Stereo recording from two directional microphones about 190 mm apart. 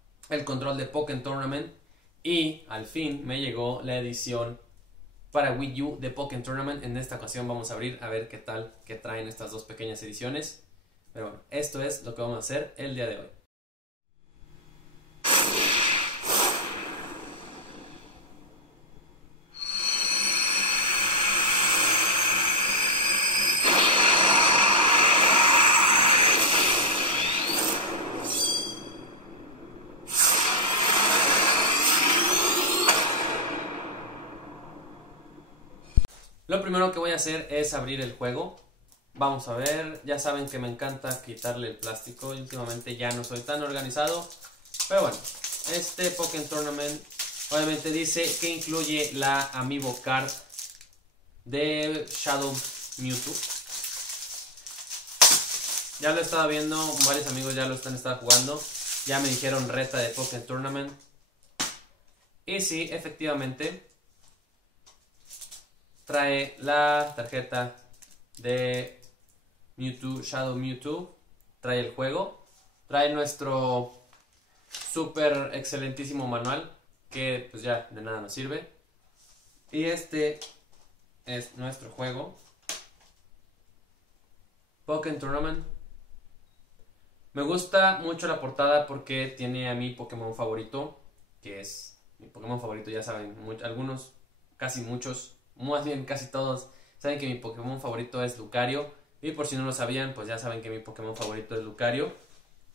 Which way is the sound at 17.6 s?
25° right (ahead or behind).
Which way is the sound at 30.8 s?
25° right (ahead or behind).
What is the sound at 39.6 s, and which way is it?
Speech, centre (ahead or behind).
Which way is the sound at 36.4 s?
5° right (ahead or behind).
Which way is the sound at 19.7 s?
25° right (ahead or behind).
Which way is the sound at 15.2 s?
25° right (ahead or behind).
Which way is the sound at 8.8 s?
5° right (ahead or behind).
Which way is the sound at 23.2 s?
25° right (ahead or behind).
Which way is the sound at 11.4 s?
5° right (ahead or behind).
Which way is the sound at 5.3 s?
5° right (ahead or behind).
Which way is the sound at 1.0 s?
5° right (ahead or behind).